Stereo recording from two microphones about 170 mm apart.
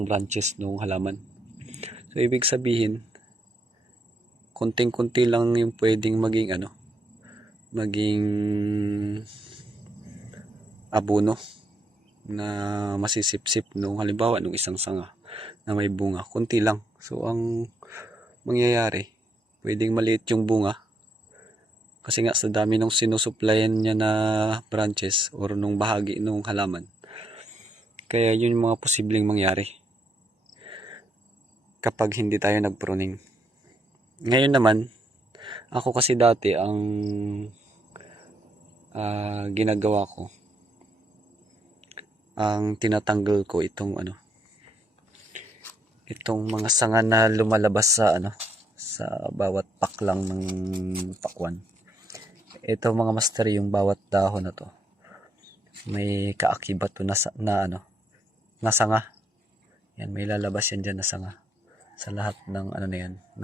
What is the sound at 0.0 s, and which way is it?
Speech, 45° right (ahead or behind).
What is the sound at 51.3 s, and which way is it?
Speech, 15° right (ahead or behind).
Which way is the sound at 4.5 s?
30° right (ahead or behind).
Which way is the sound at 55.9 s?
15° right (ahead or behind).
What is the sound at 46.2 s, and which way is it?
Speech, 35° right (ahead or behind).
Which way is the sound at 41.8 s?
35° right (ahead or behind).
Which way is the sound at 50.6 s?
25° right (ahead or behind).